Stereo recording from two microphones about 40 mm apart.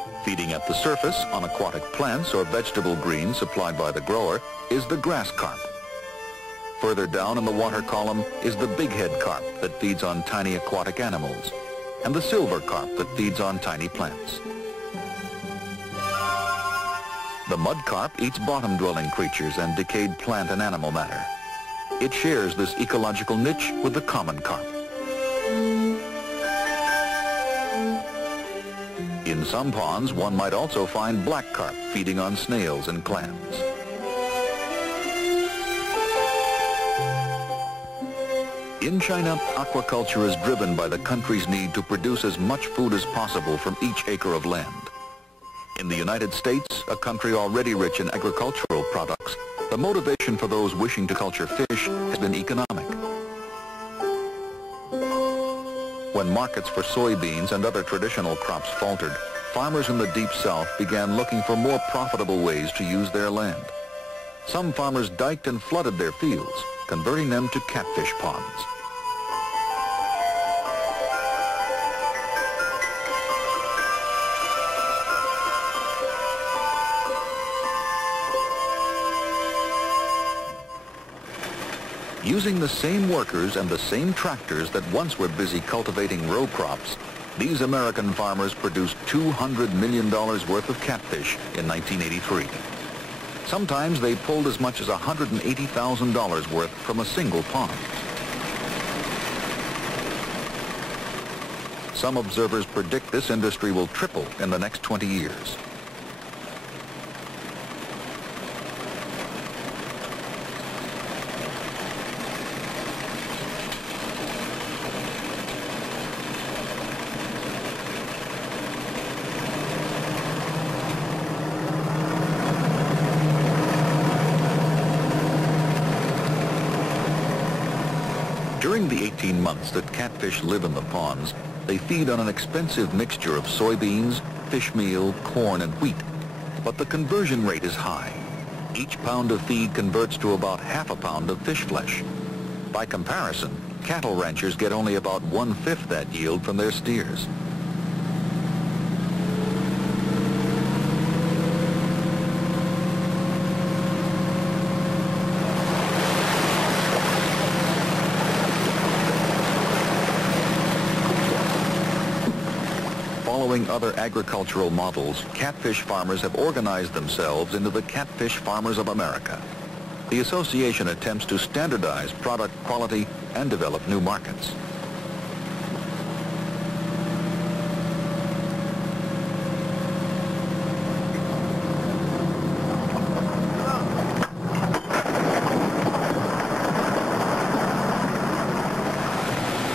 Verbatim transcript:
Feeding at the surface on aquatic plants or vegetable greens supplied by the grower is the grass carp. Further down in the water column is the bighead carp that feeds on tiny aquatic animals, and the silver carp that feeds on tiny plants. The mud carp eats bottom-dwelling creatures and decayed plant and animal matter. It shares this ecological niche with the common carp. In some ponds, one might also find black carp feeding on snails and clams. In China, aquaculture is driven by the country's need to produce as much food as possible from each acre of land. In the United States, a country already rich in agricultural products, the motivation for those wishing to culture fish has been economic. When markets for soybeans and other traditional crops faltered, farmers in the Deep South began looking for more profitable ways to use their land. Some farmers diked and flooded their fields, converting them to catfish ponds. Using the same workers and the same tractors that once were busy cultivating row crops, these American farmers produced two hundred million dollars worth of catfish in nineteen eighty-three. Sometimes they pulled as much as one hundred eighty thousand dollars worth from a single pond. Some observers predict this industry will triple in the next twenty years. During the eighteen months that catfish live in the ponds, they feed on an expensive mixture of soybeans, fish meal, corn, and wheat. But the conversion rate is high. Each pound of feed converts to about half a pound of fish flesh. By comparison, cattle ranchers get only about one-fifth that yield from their steers. Following other agricultural models, catfish farmers have organized themselves into the Catfish Farmers of America. The association attempts to standardize product quality and develop new markets.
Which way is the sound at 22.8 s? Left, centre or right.
Centre.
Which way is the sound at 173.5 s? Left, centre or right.
Centre.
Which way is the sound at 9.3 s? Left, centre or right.
Centre.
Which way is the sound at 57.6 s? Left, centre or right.
Centre.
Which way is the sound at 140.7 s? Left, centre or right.
Centre.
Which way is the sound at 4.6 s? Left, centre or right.
Centre.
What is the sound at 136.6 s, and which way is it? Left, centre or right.
Speech, centre.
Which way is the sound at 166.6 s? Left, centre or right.
Centre.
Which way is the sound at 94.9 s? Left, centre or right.
Centre.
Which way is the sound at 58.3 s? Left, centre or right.
Centre.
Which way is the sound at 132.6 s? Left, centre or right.
Centre.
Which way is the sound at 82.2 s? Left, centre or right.
Centre.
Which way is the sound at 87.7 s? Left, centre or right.
Centre.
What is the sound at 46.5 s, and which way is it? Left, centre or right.
Speech, centre.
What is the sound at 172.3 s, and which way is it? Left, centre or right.
Speech, centre.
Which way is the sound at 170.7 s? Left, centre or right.
Centre.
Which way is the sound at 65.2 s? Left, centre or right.
Centre.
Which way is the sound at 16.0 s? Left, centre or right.
Centre.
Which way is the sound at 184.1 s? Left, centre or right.
Centre.